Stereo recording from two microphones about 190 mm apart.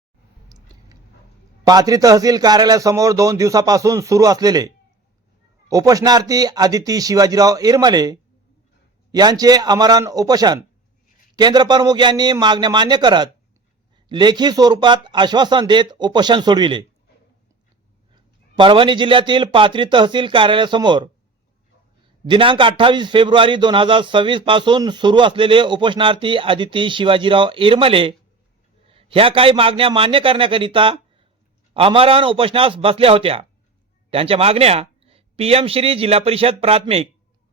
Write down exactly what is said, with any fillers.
पाथरी तहसील कार्यालयासमोर दोन दिवसापासून सुरू असलेले उपोषणार्थी आदिती शिवाजीराव इरमले यांचे आमरण उपोषण केंद्र प्रमुख यांनी मागण्या मान्य करत लेखी स्वरूपात आश्वासन देत उपोषण सोडविले। परभणी जिल्ह्यातील पाथरी तहसील कार्यालयासमोर दिनांक अठ्ठावीस फेब्रुवारी दोन हजार सव्वीस पासून सुरू असलेले उपोषणार्थी आदिती शिवाजीराव इरमले ह्या काही मागण्या मान्य करण्याकरिता आमरण उपोषणास बसल्या होत्या। त्यांच्या मागण्या पीएम श्री जिल्हा परिषद प्राथमिक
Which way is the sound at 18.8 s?
25° right (ahead or behind).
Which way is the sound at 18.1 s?
25° right (ahead or behind).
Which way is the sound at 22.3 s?
25° right (ahead or behind).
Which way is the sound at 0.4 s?
20° right (ahead or behind).